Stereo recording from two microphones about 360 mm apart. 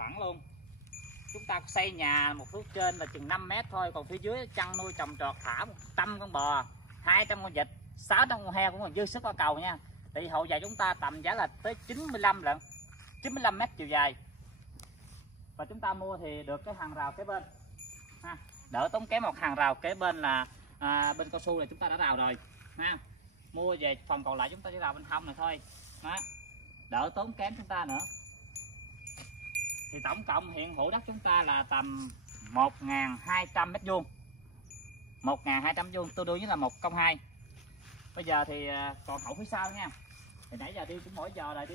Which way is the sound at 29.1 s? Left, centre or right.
Left.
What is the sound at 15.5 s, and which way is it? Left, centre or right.
Speech, centre.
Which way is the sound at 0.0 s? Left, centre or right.
Left.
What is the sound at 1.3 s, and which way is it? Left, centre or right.
Speech, left.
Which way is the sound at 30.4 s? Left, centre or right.
Centre.